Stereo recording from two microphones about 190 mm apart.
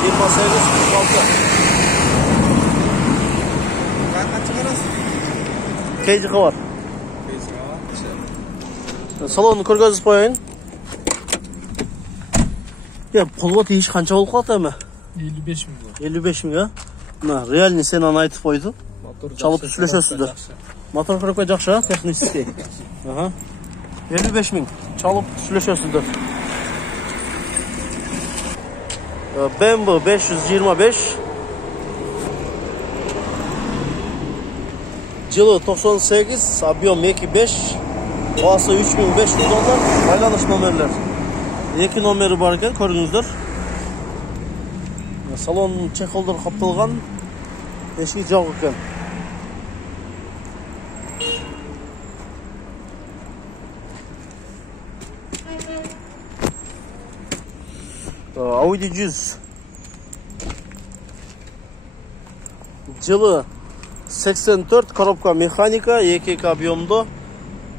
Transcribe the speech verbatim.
E passeiros volta. Qanaqa chiqarasiz? Keyingi qavat. Salonni ko'rgazib qo'ying. Ya, pulga tegish qancha bo'lib qoladi? ellik besh ming. ellik besh ming, ha? Mana realni senani aytib qo'ydi. Chalib tushlasizlar. Motor qirqqa yaxshi, ha, texnический. Aha. ellik besh ming. Chalib tushlasizlar. B M W besh yuz yigirma besh. Jili to'qson sakkiz, объем ikki besh. Bası uch ming besh yuz dollar. Aylanish nomerlar. ikki nomeri bor ekan, ko'ringizlar. Salon chexoldan qoptilgan. Eshik joq ekan. Audi yuz. Jili sakson to'rt, korobka mexanika, ikki ob'yomda.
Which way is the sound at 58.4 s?
15° right (ahead or behind).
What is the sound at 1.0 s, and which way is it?
Waves, 60° left (ahead or behind).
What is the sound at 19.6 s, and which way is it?
Speech, 15° right (ahead or behind).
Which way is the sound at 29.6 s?
10° right (ahead or behind).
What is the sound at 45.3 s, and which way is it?
Speech, 20° right (ahead or behind).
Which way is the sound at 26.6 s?
65° right (ahead or behind).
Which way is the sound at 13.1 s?
15° right (ahead or behind).